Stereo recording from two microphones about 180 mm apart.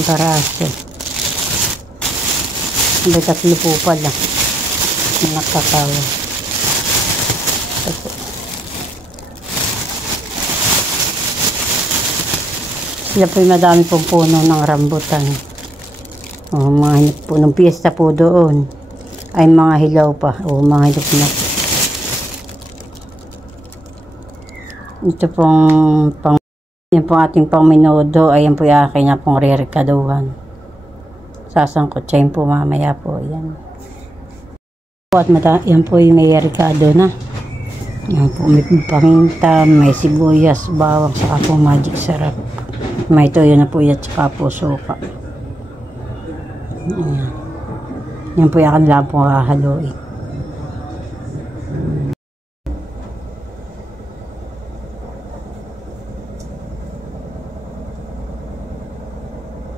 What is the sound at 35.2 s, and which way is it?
Speech, 10° right (ahead or behind).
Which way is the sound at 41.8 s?
40° right (ahead or behind).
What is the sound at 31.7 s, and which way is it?
Speech, 5° right (ahead or behind).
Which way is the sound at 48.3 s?
10° right (ahead or behind).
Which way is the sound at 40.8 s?
10° right (ahead or behind).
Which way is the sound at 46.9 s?
25° left (ahead or behind).